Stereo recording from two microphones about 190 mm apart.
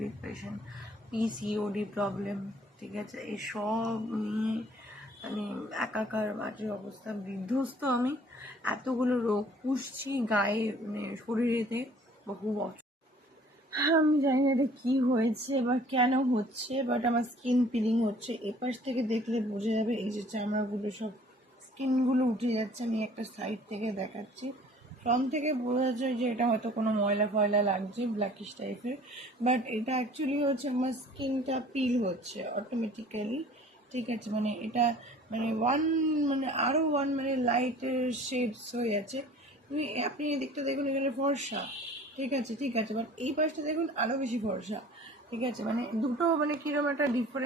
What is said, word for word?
Depression, PCOD problem, ঠিক আছে, এই সব নিয়ে মানে একাকার মাঝে অবস্থা, বিধ্বস্ত আমি। এতগুলো রোগ পুষছি গায়ে, মানে শরীরেতে বহু বছর। আমি জানি না এটা কী হয়েছে বা কেন হচ্ছে, বাট আমার স্কিন পিলিং হচ্ছে। এপাশ থেকে দেখলে বোঝা যাবে, এই যে চামড়াগুলো সব স্কিনগুলো উঠে যাচ্ছে। আমি একটা সাইড থেকে দেখাচ্ছি, ফ্রন্ট থেকে বোঝা যায় যে এটা হয়তো কোনো ময়লা ফয়লা লাগছে, ব্ল্যাকিশ টাইপের, বাট এটা অ্যাকচুয়ালি হচ্ছে আমার স্কিনটা পিল হচ্ছে অটোমেটিক্যালি, ঠিক আছে। মানে এটা মানে ওয়ান মানে আরও ওয়ান মানে লাইটের শেডস হয়ে যাচ্ছে। তুমি আপনি এদিকটা দেখুন, এখানে ফর্সা, ঠিক আছে ঠিক আছে, বাট এই পাশটা দেখুন আরও বেশি ফর্সা, ঠিক আছে। মানে দুটো মানে কীরকম একটা ডিফারেন্স।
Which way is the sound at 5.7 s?
5° right (ahead or behind).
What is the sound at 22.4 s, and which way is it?
Speech, 35° right (ahead or behind).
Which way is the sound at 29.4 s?
35° right (ahead or behind).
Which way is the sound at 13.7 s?
15° right (ahead or behind).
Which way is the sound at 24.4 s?
35° right (ahead or behind).